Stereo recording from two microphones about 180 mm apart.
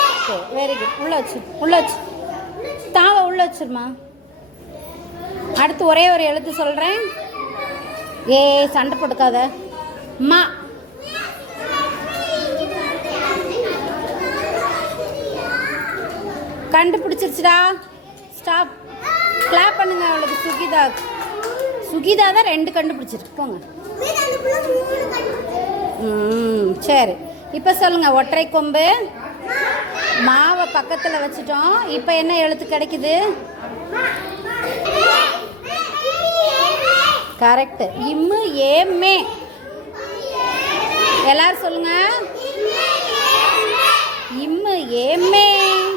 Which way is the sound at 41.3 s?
40° right (ahead or behind).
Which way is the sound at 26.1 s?
50° right (ahead or behind).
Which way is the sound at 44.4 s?
40° right (ahead or behind).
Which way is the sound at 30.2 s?
40° right (ahead or behind).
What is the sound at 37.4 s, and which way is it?
Speech, 45° right (ahead or behind).